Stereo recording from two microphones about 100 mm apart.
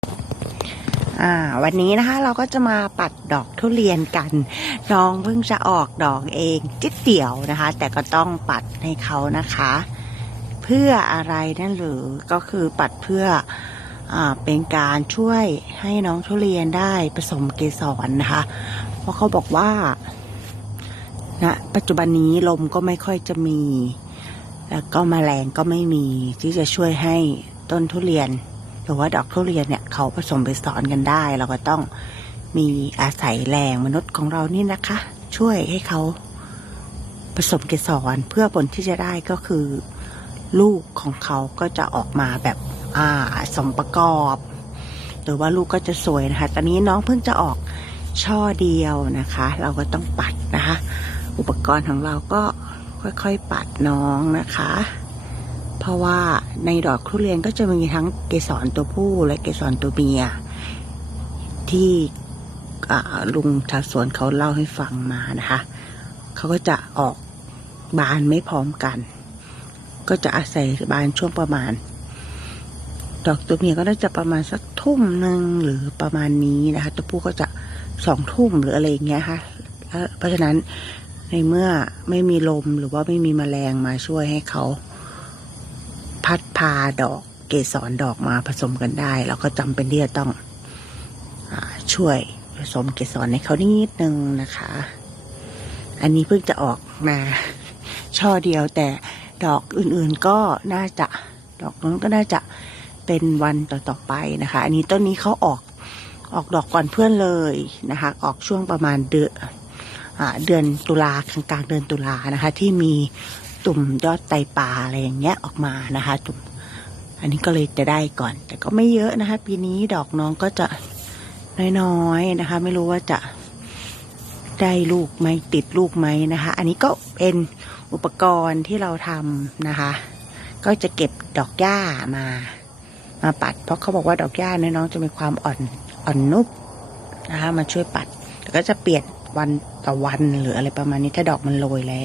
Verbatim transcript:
อ่าวันนี้นะคะเราก็จะมาปัดดอกทุเรียนกันน้องเพิ่งจะออกดอกเองจิดเดียวนะคะแต่ก็ต้องปัดให้เขานะคะเพื่ออะไรนั่นหรือก็คือปัดเพื่ออ่าเป็นการช่วยให้น้องทุเรียนได้ผสมเกสรนะคะเพราะเขาบอกว่าณปัจจุบันนี้ลมก็ไม่ค่อยจะมีแล้วก็แมลงก็ไม่มีที่จะช่วยให้ต้นทุเรียนหรือว่าดอกทุเรียนเนี่ยเขาผสมเกสรกันได้เราก็ต้องมีอาศัยแรงมนุษย์ของเรานี่นะคะช่วยให้เขาผสมเกสรเพื่อผลที่จะได้ก็คือลูกของเขาก็จะออกมาแบบอ่าสมประกอบหรือว่าลูกก็จะสวยนะคะตอนนี้น้องเพิ่งจะออกช่อเดียวนะคะเราก็ต้องปัดนะคะอุปกรณ์ของเราก็ค่อยๆปัดน้องนะคะเพราะว่าในดอกทุเรียนก็จะมีทั้งเกสรตัวผู้และเกสรตัวเมียที่ลุงชาวสวนเขาเล่าให้ฟังมานะคะเขาก็จะออกบานไม่พร้อมกันก็จะอาศัยบานช่วงประมาณดอกตัวเมียก็น่าจะประมาณสักทุ่มหนึ่งหรือประมาณนี้นะคะตัวผู้ก็จะสองทุ่มหรืออะไรอย่างเงี้ยค่ะเพราะฉะนั้นในเมื่อไม่มีลมหรือว่าไม่มีแมลงมาช่วยให้เขาพัดพาดอกเกสรดอกมาผสมกันได้เราก็จำเป็นที่จะต้องช่วยผสมเกสรในเขานิดนึงนะคะอันนี้เพิ่งจะออกมาช่อเดียวแต่ดอกอื่นๆก็น่าจะดอกนั้นก็น่าจะเป็นวันต่อๆไปนะคะอันนี้ต้นนี้เขาออกออกดอกก่อนเพื่อนเลยนะคะออกช่วงประมาณเดือนเดือนตุลากลางๆเดือนตุลานะคะที่มีตุ่มยอดไตปลาอะไรอย่างเงี้ยออกมานะคะตุ่มอันนี้ก็เลยจะได้ก่อนแต่ก็ไม่เยอะนะคะปีนี้ดอกน้องก็จะน้อยๆนะคะไม่รู้ว่าจะได้ลูกไหมติดลูกไหมนะคะอันนี้ก็เป็นอุปกรณ์ที่เราทำนะคะก็จะเก็บดอกหญ้ามามาปัดเพราะเขาบอกว่าดอกหญ้าเนี่ยน้องจะมีความอ่อนอ่อนนุ่มนะคะมาช่วยปัดแต่ก็จะเปลี่ยนวันต่อวันหรืออะไรประมาณนี้ถ้าดอกมันโรยแล้ว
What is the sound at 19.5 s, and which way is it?
Speech, 45° right (ahead or behind).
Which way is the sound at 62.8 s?
15° right (ahead or behind).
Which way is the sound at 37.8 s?
25° right (ahead or behind).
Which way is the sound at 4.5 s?
5° right (ahead or behind).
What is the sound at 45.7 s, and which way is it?
Speech, 10° right (ahead or behind).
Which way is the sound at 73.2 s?
5° right (ahead or behind).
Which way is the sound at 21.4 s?
30° right (ahead or behind).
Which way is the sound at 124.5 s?
5° right (ahead or behind).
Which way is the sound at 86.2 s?
5° right (ahead or behind).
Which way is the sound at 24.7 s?
25° right (ahead or behind).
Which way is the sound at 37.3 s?
15° right (ahead or behind).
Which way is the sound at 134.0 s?
15° right (ahead or behind).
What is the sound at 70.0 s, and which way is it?
Speech, 10° right (ahead or behind).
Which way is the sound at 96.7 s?
40° right (ahead or behind).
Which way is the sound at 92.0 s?
15° right (ahead or behind).